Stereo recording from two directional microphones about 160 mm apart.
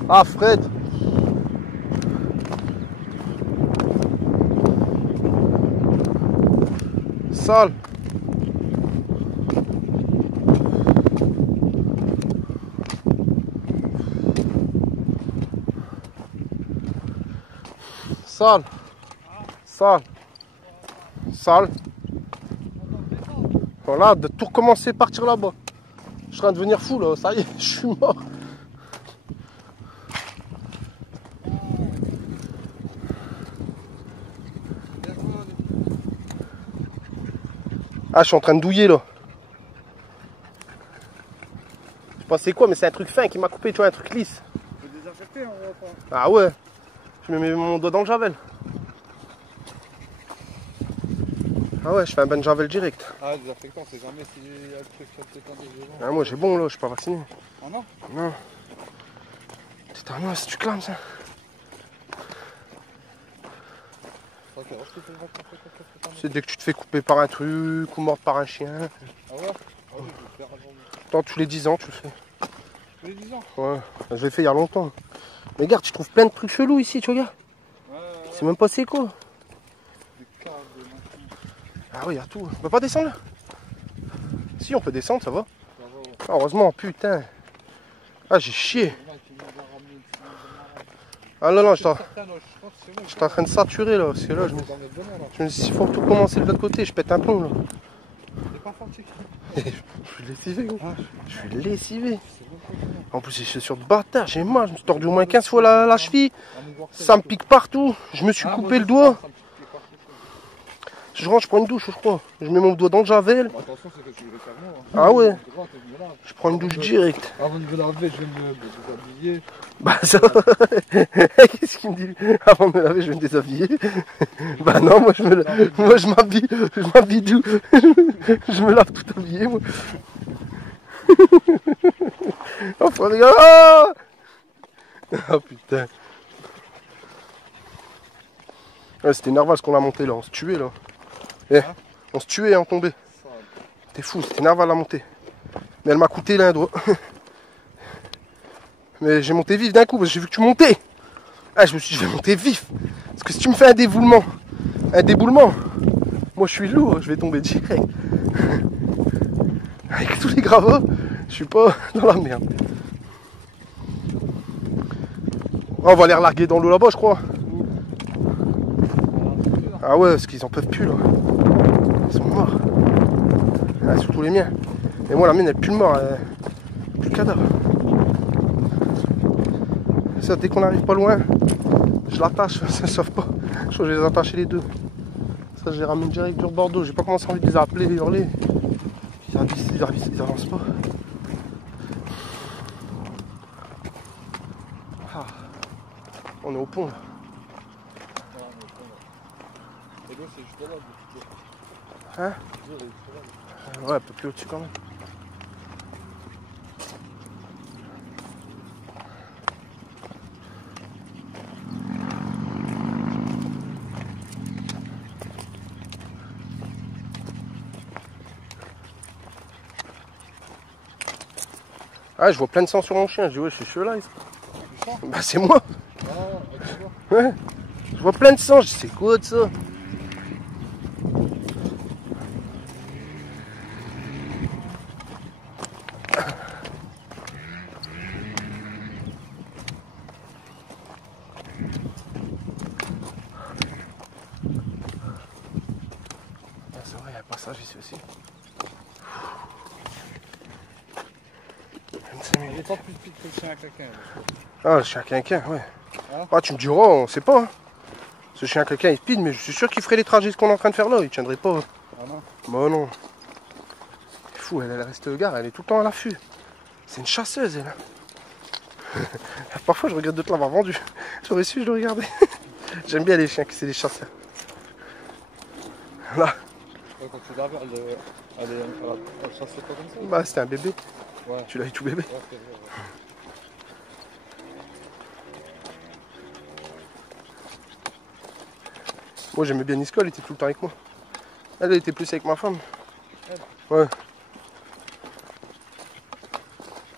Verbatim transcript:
Ah Fred. Sale. Sale. Sale. Sale. Voilà, de tout recommencer, partir là-bas. Je suis en train de devenir fou là, ça y est, je suis mort. Ah, je suis en train de douiller là. Je pensais quoi, mais c'est un truc fin qui m'a coupé, tu vois, un truc lisse. Tu peux désinfecter, on voit pas. Ah ouais. Je me mets mon doigt dans le javel. Ah ouais, je fais un bain de javel direct. Ah, désinfectant, c'est jamais si il y a le truc sur le tétanos devant. Ah, moi j'ai bon là, je suis pas vacciné. Ah non? Non. Tétanos, tu clames ça. C'est dès que tu te fais couper par un truc ou mordre par un chien. Ah ouais? Ah oui, je vais le faire avant. Attends, tous les dix ans tu le fais. Tous les dix ans? Ouais, je l'ai fait il y a longtemps. Mais regarde, tu trouves plein de trucs chelous ici, tu regardes. Ouais, ouais, ouais. C'est même pas c'est quoi. Des caves, des machins. Ah oui, il y a tout. On peut pas descendre là? Si, on peut descendre, ça va. Ça va, ouais. Ah, heureusement, putain. Ah, j'ai chié. Ah non, non, je suis en train de saturer là, parce que là, je me, je me dis, s'il faut tout commencer de l'autre côté, je pète un plomb là. T'es pas fatigué? Je suis lessivé, gros. Ah, je suis lessivé. En plus, j'ai chaussures de bâtard, j'ai mal, je me suis tordu au moins quinze fois la, la cheville. Ça me pique partout, je me suis ah, coupé le doigt. Je rentre, je prends une douche, je crois. Je mets mon doigt dans le javel. Bah, attention, c'est que tu veux faire moi, hein. Ah ouais. Je prends une douche direct. Avant de me laver, je vais me déshabiller. Bah ça. Qu'est-ce qu'il me dit? Avant de me laver, je vais me déshabiller. Bah non, moi je me moi je m'habille. Je m'habille d'où? Je me lave tout habillé, moi. Oh, regarde. Oh, oh putain. Ouais, c'était énervant ce qu'on a monté là, on se tuait là. Eh, hein? On se tuait en tombé. T'es fou, c'était énervant la montée. Mais elle m'a coûté l'un doigt. Mais j'ai monté vif d'un coup parce que j'ai vu que tu montais. Ah, je me suis dit, je vais monter vif. Parce que si tu me fais un dévoulement, un déboulement, moi je suis lourd, je vais tomber direct. Avec tous les gravats, je suis pas dans la merde. On va les relarguer dans l'eau là-bas, je crois. Ah ouais, parce qu'ils en peuvent plus là. Ils sont morts. Ah, surtout les miens. Et moi la mienne elle est plus morte, elle... plus le cadavre. Ça, dès qu'on n'arrive pas loin, je l'attache, ça ne sauve pas. Je crois que je vais les attacher les deux. Ça je les ramène direct du Bordeaux. J'ai pas commencé envie de les appeler, les hurler. Ils avancent, ils avancent, ils avancent pas. Ah. On est au pont là. C'est juste là, hein? Ouais, un peu plus au-dessus quand même. Ah, je vois plein de sang sur mon chien. Je dis, ouais, je suis chaud là. Bah, c'est moi. Ah, ouais. Je vois plein de sang. Je dis, c'est quoi de ça? Passage ici aussi. Il est pas plus petit que le chien à quelqu'un. Ah, le chien à quelqu'un, ouais. Ah, ah, tu me diras, on sait pas. Hein. Ce chien à quelqu'un il speed, mais je suis sûr qu'il ferait les trajets qu'on est en train de faire là. Il tiendrait pas. Ah non? Bah non. C'est fou, elle, elle reste au gare, elle est tout le temps à l'affût. C'est une chasseuse, elle. Parfois, je regrette de te l'avoir vendu. J'aurais su, je le regardais. J'aime bien les chiens qui c'est des chasseurs. Là. Quand tu l'avais, elle, elle, elle, elle, elle chassait pas comme ça? Bah c'était un bébé. Ouais. Tu l'as eu tout bébé. Ouais, c'est vrai, ouais. Moi j'aimais bien Niska, elle était tout le temps avec moi. Elle, elle était plus avec ma femme. Elle. Ouais.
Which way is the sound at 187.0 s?
5° left (ahead or behind).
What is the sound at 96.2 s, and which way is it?
Speech, centre (ahead or behind).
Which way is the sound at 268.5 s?
25° right (ahead or behind).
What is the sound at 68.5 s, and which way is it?
Speech, 5° left (ahead or behind).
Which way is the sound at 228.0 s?
10° left (ahead or behind).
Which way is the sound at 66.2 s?
Centre (ahead or behind).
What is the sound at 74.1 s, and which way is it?
Speech, 20° left (ahead or behind).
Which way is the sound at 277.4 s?
65° right (ahead or behind).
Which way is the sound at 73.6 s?
10° left (ahead or behind).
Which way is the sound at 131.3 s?
15° left (ahead or behind).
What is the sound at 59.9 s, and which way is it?
Speech, 5° left (ahead or behind).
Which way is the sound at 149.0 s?
5° left (ahead or behind).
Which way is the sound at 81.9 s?
5° left (ahead or behind).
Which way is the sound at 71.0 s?
5° left (ahead or behind).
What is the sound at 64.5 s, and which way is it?
Speech, 55° right (ahead or behind).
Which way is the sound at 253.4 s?
55° right (ahead or behind).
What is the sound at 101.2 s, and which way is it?
Speech, 10° left (ahead or behind).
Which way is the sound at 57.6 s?
55° right (ahead or behind).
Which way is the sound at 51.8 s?
5° left (ahead or behind).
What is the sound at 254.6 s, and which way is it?
Speech, centre (ahead or behind).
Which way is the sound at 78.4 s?
10° left (ahead or behind).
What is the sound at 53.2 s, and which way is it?
Speech, 55° right (ahead or behind).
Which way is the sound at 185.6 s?
20° left (ahead or behind).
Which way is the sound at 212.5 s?
50° right (ahead or behind).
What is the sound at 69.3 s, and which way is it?
Speech, 55° right (ahead or behind).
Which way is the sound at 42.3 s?
10° right (ahead or behind).